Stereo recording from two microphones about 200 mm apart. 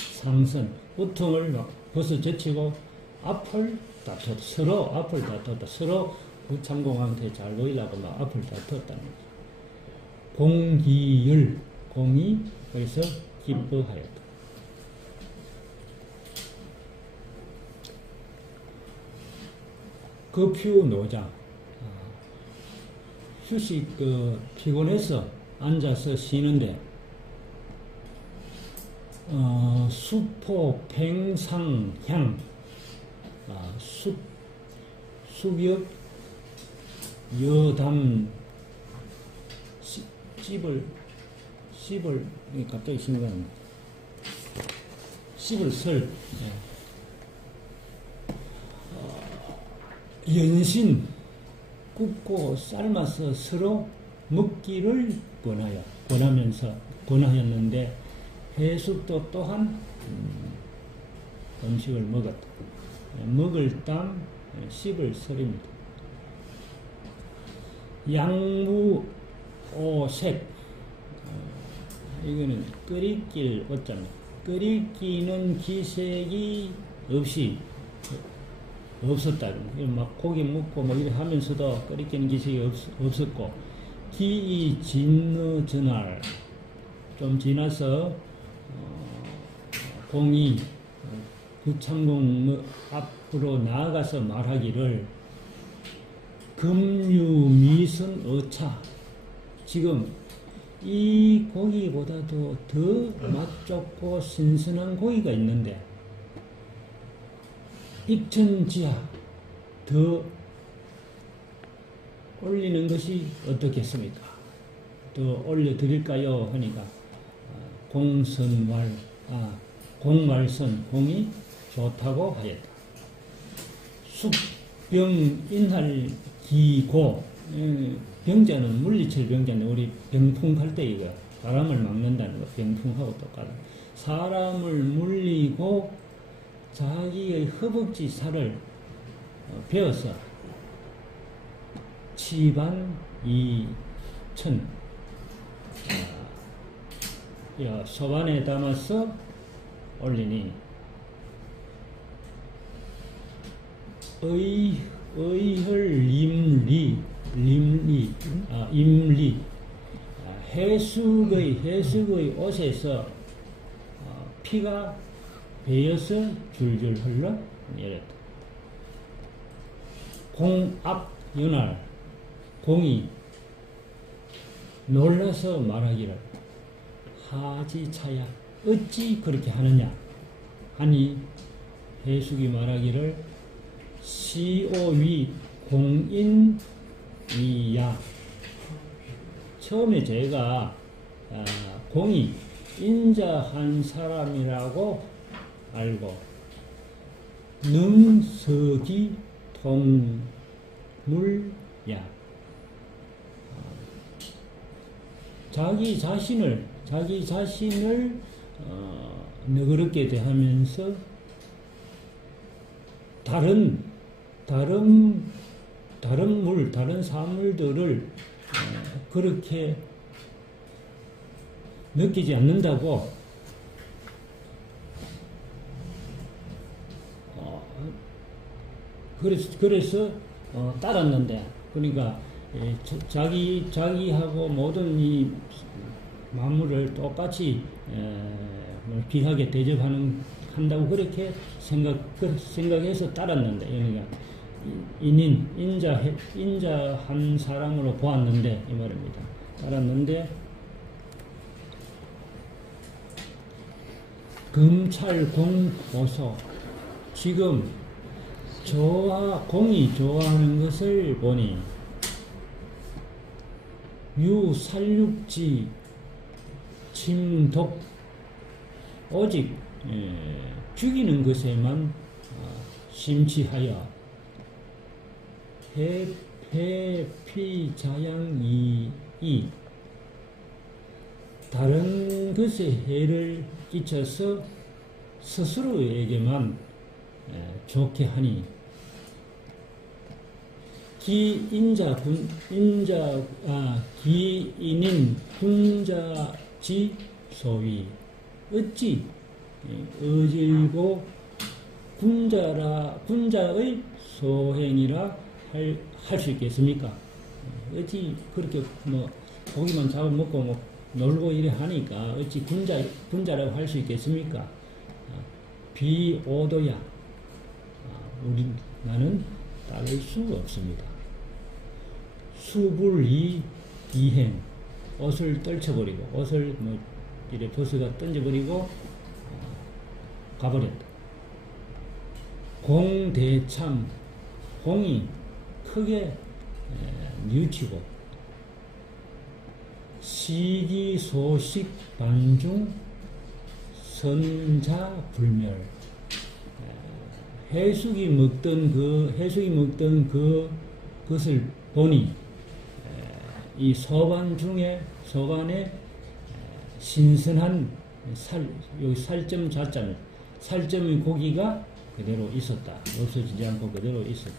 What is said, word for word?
상선, 우통을 벗어 제치고 앞을 다퉜다. 서로 앞을 다퉜다. 서로 부창공한테 잘 보이려고 막 앞을 다퉜다는 거죠. 공기열, 공이 거기서 기뻐하였다. 급휴 노장, 휴식, 그, 피곤해서 앉아서 쉬는데, 어, 수포, 팽상향, 아, 수, 수벽, 여담, 씨, 씹을, 씹을, 갑자기 생각납니다. 씹을 설, 네. 연신 굽고 삶아서 서로 먹기를 권하여 권하면서 권하였는데 해숙도 또한 음, 음식을 먹었다. 먹을 땀 씹을 설입니다. 양무 오색, 어, 이거는 끓이길 어쩌입니다. 끓이기는 기색이 없이 없었다. 막 고기 먹고 뭐 이래 하면서도 끓이기는 기색이 없, 없었고, 기이 진느 전날 좀 지나서 어, 공이 부창공 앞으로 나아가서 말하기를 금유미선 어차, 지금 이 고기보다도 더 맛좋고 신선한 고기가 있는데 익천지하 더 올리는 것이 어떻겠습니까? 더 올려드릴까요? 하니까 공선왈, 아, 공말선, 공이 좋다고 하였다. 숙병인할 기고, 병자는 물리칠 병자인데 우리 병풍 할 때 이거 바람을 막는다는 거, 병풍하고 똑같아. 사람을 물리고 자기의 허벅지 살을 베어서 치반 이천, 아, 소반에 담아서 올리니 의, 의헐 임리, 림리, 아, 임리, 아, 해숙의, 해숙의 옷에서 아, 피가 베어서 줄줄 흘러 내렸다. 공앞 연할, 공이 놀라서 말하기를 하지차야 어찌 그렇게 하느냐 하니 해숙이 말하기를 시오위 공인이야. 처음에 제가 아, 공이 인자 한 사람이라고 알고 능석이 통물야. 자기 자신을 자기 자신을 어, 너그럽게 대하면서 다른 다른 다른 물 다른 사물들을 어, 그렇게 느끼지 않는다고 어, 그래서 그래서 어, 따랐는데 그러니까 예, 자기 자기하고 모든 이 만물을 똑같이 에, 귀하게 대접하는 한다고 그렇게 생각 생각해서 따랐는데 그러니까 인인 인자 인자 한 사람으로 보았는데 이 말입니다. 따랐는데 금찰 공 보소 지금 저와 공이 좋아하는 것을 보니 유살육지 침독 오직 예, 죽이는 것에만 어, 심취하여 해, 해피자양이 다른 것에 해를 끼쳐서 스스로에게만 예, 좋게 하니 기 인자 군 인자 아 기인인 군자지 소위 어찌 어질고 군자라 군자의 소행이라 할 할 수 있겠습니까? 어찌 그렇게 뭐 고기만 잡아먹고 뭐 놀고 이래 하니까 어찌 군자 군자라고 할 수 있겠습니까? 비오도야 우리 나는 따를 수 없습니다. 수불이 이행 옷을 떨쳐버리고 옷을 뭐 이래 벗어가 던져버리고 어, 가버렸다. 공대참 공이 크게 에, 뉘우치고 시기소식 반중 선자불멸 에, 해숙이 먹던 그 해숙이 먹던 그 것을 보니 이 서반 중에 서반에 신선한 살, 여기 살점 자자는 살점의 고기가 그대로 있었다. 없어지지 않고 그대로 있었다.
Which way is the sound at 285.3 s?
30° right (ahead or behind).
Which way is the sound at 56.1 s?
30° right (ahead or behind).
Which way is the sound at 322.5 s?
35° right (ahead or behind).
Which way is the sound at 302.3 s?
30° right (ahead or behind).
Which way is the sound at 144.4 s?
35° right (ahead or behind).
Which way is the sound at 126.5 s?
30° right (ahead or behind).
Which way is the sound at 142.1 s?
35° right (ahead or behind).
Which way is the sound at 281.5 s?
30° right (ahead or behind).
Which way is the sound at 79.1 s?
30° right (ahead or behind).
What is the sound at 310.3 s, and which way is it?
Speech, 30° right (ahead or behind).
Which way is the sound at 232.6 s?
30° right (ahead or behind).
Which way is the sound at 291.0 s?
30° right (ahead or behind).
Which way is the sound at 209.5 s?
30° right (ahead or behind).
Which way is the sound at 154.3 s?
35° right (ahead or behind).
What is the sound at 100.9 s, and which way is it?
Speech, 30° right (ahead or behind).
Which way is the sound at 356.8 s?
35° right (ahead or behind).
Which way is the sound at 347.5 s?
35° right (ahead or behind).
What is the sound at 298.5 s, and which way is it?
Speech, 30° right (ahead or behind).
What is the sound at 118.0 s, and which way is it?
A man's voice, 30° right (ahead or behind).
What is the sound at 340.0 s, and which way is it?
Rub, 35° right (ahead or behind).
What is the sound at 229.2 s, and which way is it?
A man's voice, 30° right (ahead or behind).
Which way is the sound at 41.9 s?
30° right (ahead or behind).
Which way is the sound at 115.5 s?
35° right (ahead or behind).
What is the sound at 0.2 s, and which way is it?
A man's voice, 30° right (ahead or behind).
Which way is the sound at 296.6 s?
30° right (ahead or behind).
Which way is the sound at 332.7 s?
30° right (ahead or behind).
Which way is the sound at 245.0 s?
35° right (ahead or behind).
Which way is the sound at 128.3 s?
30° right (ahead or behind).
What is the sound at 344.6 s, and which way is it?
A man's voice, 35° right (ahead or behind).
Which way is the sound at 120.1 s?
30° right (ahead or behind).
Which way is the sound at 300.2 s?
30° right (ahead or behind).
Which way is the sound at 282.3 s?
35° right (ahead or behind).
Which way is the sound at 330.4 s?
35° right (ahead or behind).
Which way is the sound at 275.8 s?
30° right (ahead or behind).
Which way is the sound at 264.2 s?
30° right (ahead or behind).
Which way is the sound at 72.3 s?
30° right (ahead or behind).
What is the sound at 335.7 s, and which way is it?
A man's voice, 35° right (ahead or behind).